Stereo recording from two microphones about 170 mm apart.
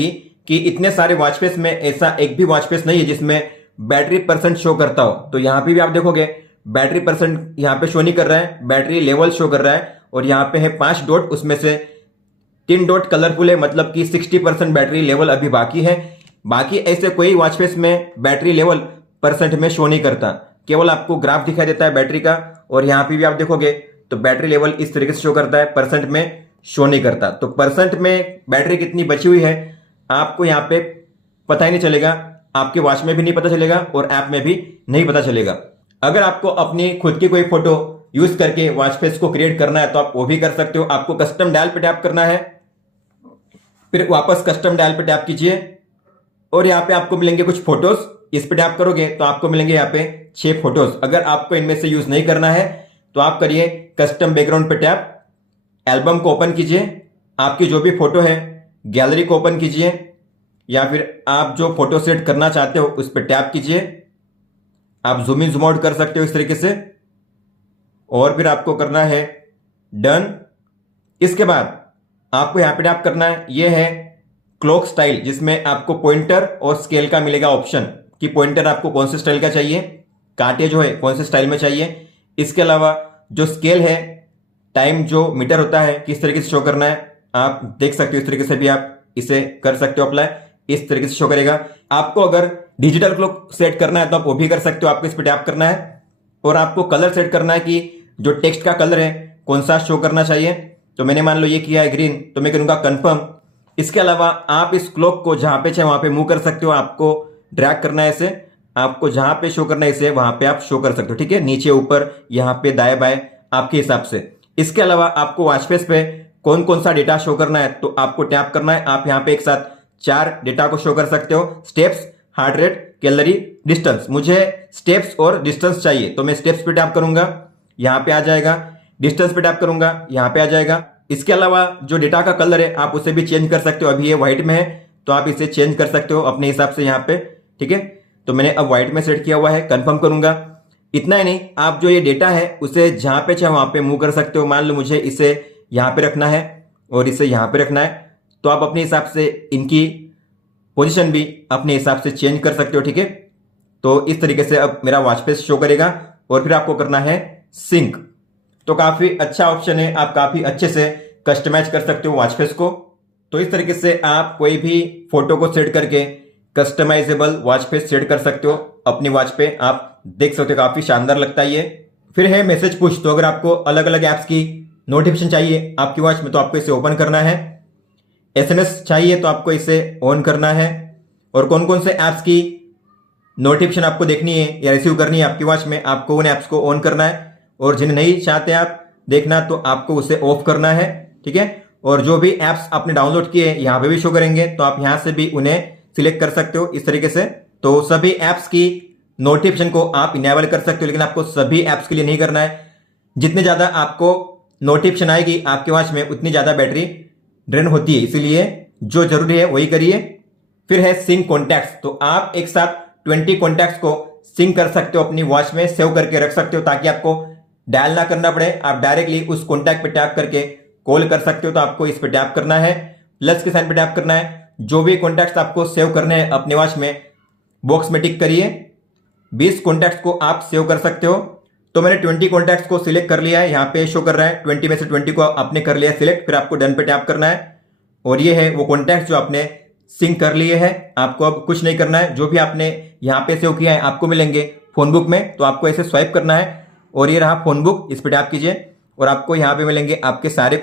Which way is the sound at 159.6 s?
30° left (ahead or behind).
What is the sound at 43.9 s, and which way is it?
Speech, 35° left (ahead or behind).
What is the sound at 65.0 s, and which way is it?
Speech, 30° left (ahead or behind).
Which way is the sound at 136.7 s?
30° left (ahead or behind).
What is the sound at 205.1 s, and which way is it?
Speech, 25° left (ahead or behind).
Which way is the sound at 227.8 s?
25° left (ahead or behind).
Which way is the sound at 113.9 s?
30° left (ahead or behind).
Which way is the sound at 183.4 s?
30° left (ahead or behind).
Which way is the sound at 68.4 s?
30° left (ahead or behind).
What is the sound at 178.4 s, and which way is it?
Speech, 30° left (ahead or behind).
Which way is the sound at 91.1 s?
30° left (ahead or behind).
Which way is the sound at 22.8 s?
25° left (ahead or behind).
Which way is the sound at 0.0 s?
30° left (ahead or behind).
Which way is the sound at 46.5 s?
30° left (ahead or behind).